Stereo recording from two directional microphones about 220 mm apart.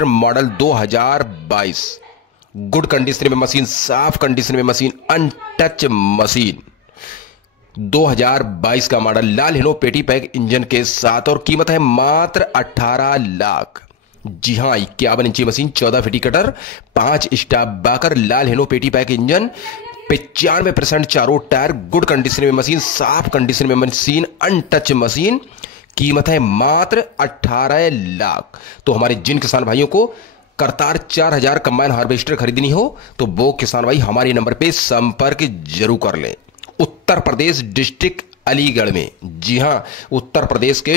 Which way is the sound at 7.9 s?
40° left (ahead or behind).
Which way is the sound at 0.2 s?
45° left (ahead or behind).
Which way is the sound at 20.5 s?
40° left (ahead or behind).